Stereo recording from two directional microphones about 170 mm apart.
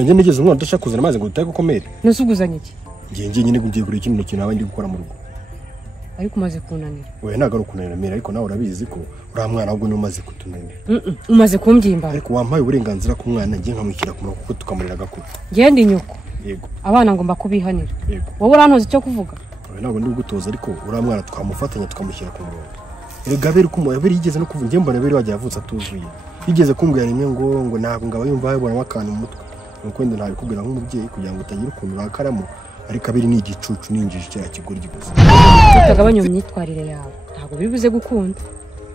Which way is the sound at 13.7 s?
Centre (ahead or behind).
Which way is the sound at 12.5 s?
50° right (ahead or behind).